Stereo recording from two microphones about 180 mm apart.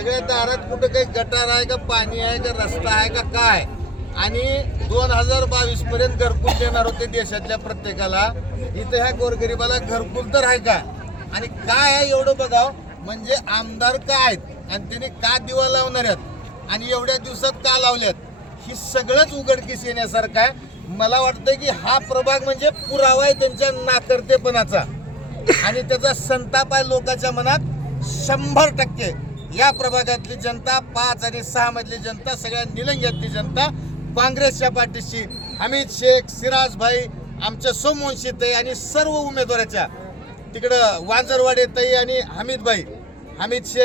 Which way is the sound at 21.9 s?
35° left (ahead or behind).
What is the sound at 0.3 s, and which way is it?
Speech, 25° left (ahead or behind).